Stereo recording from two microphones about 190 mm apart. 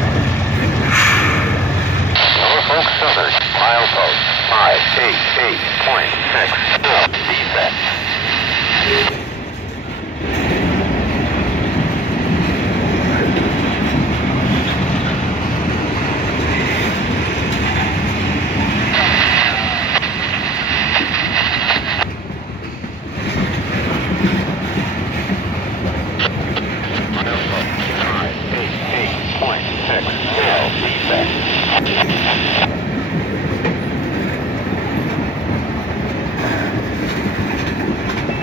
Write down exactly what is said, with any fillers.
Norfolk Southern, milepost five eight eight point six, no defect.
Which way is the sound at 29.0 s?
40° left (ahead or behind).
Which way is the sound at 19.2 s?
20° left (ahead or behind).